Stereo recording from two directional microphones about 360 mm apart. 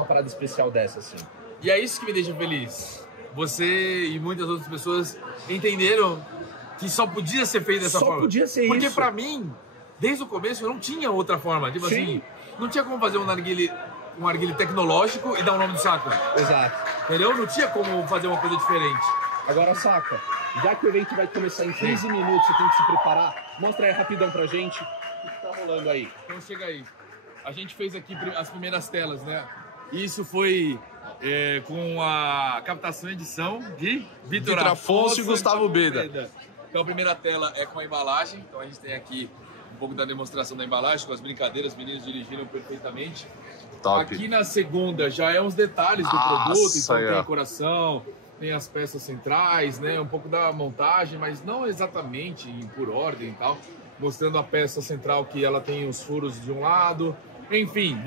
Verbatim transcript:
uma parada especial dessa, assim. E é isso que me deixa feliz. Você e muitas outras pessoas entenderam que só podia ser feito dessa só forma. Só podia ser Porque isso. Porque pra mim, desde o começo, eu não tinha outra forma. Tipo Sim. assim, não tinha como fazer um narguile, um narguile tecnológico e dar o nome do Sakura. Exato. Entendeu? Não tinha como fazer uma coisa diferente. Agora, Saka, já que o evento vai começar em quinze Sim. minutos, você tem que se preparar. Mostra aí rapidão pra gente o que tá rolando aí. Então chega aí. A gente fez aqui as primeiras telas, né? Isso foi é, com a captação e edição de Vitor Afonso, Afonso e Gustavo Beda. Beda. Então a primeira tela é com a embalagem. Então a gente tem aqui um pouco da demonstração da embalagem, com as brincadeiras, os meninos dirigiram perfeitamente. Top. Aqui na segunda já é uns detalhes do Nossa, produto, então é. tem a coração, tem as peças centrais, né? Um pouco da montagem, mas não exatamente por ordem e tal. Mostrando a peça central que ela tem os furos de um lado, enfim.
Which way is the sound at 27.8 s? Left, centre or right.
Centre.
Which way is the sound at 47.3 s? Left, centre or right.
Right.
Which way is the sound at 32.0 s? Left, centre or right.
Centre.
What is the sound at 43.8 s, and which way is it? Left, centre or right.
Speech, centre.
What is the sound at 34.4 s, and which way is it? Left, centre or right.
A man's voice, centre.